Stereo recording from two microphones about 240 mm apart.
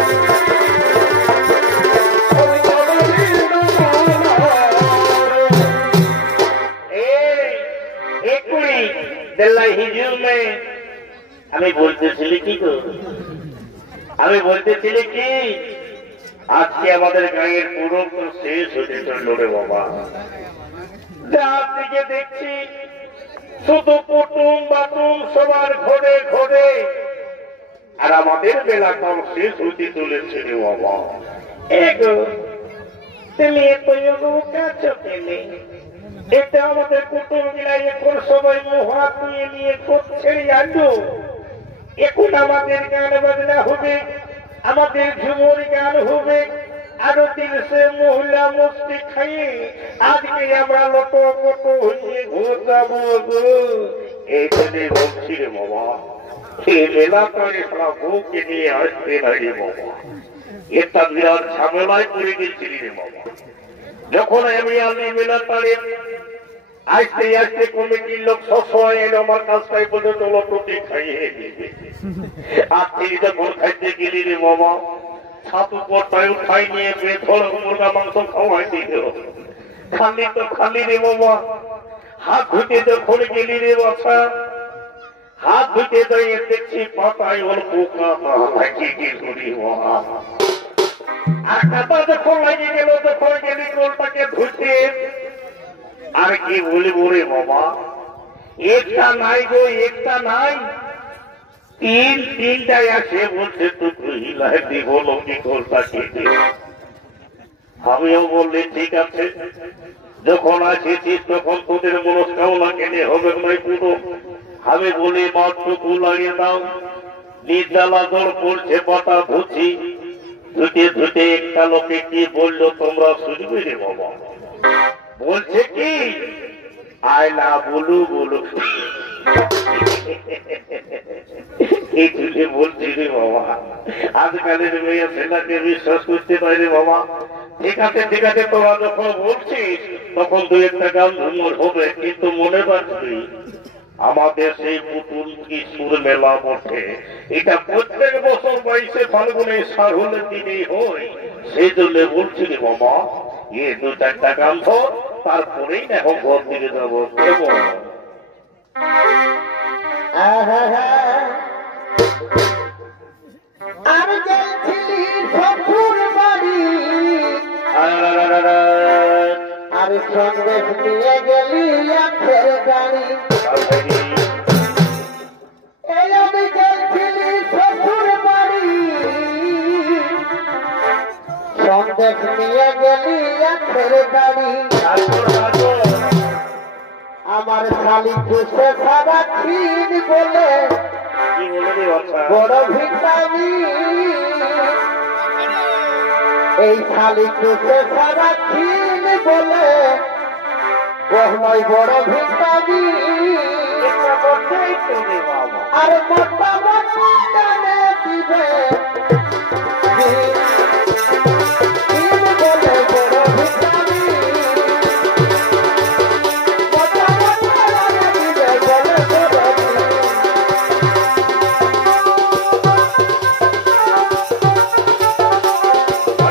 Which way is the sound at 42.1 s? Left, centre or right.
Left.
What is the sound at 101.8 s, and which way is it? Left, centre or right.
A man's voice, left.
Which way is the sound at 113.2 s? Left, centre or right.
Left.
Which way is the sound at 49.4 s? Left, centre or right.
Left.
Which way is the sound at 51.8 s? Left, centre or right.
Left.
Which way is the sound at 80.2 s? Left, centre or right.
Left.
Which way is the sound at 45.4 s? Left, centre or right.
Left.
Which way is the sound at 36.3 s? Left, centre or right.
Left.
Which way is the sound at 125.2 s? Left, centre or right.
Left.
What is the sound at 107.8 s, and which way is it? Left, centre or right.
A man's voice, left.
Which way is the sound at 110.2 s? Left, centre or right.
Left.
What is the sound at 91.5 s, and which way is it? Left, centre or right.
Music, left.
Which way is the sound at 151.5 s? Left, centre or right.
Left.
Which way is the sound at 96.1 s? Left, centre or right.
Left.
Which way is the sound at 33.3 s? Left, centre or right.
Left.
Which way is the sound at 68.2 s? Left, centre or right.
Left.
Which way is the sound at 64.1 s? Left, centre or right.
Left.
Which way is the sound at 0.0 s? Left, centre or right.
Right.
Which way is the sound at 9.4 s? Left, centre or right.
Left.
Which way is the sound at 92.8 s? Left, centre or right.
Left.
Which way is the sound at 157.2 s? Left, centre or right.
Right.